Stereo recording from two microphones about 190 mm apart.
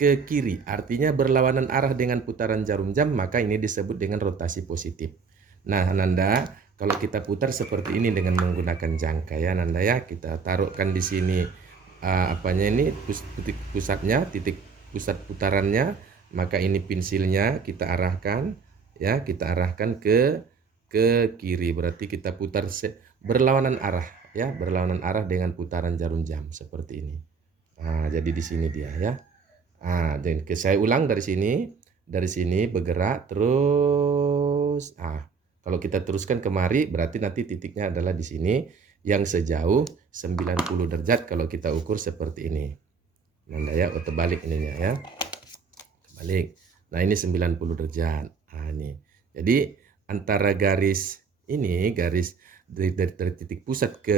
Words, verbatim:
ke kiri, artinya berlawanan arah dengan putaran jarum jam, maka ini disebut dengan rotasi positif. Nah, Ananda, kalau kita putar seperti ini dengan menggunakan jangka ya, Ananda ya, kita taruhkan di sini uh, apanya ini titik pusatnya, titik pusat putarannya, maka ini pensilnya kita arahkan ya, kita arahkan ke ke kiri, berarti kita putar berlawanan arah ya, berlawanan arah dengan putaran jarum jam seperti ini. Nah, jadi di sini dia ya. Ah, dan saya ulang dari sini, dari sini bergerak terus. Ah, kalau kita teruskan kemari, berarti nanti titiknya adalah di sini yang sejauh sembilan puluh derajat kalau kita ukur seperti ini. Nanda ya, oh, terbalik ininya ya. Terbalik. Nah, ini sembilan puluh derajat. Ah, ini. Jadi antara garis ini, garis dari, dari, dari titik pusat ke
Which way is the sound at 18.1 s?
50° right (ahead or behind).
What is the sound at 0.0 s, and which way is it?
Speech, 50° right (ahead or behind).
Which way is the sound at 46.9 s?
45° right (ahead or behind).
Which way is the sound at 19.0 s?
50° right (ahead or behind).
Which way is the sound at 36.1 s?
40° right (ahead or behind).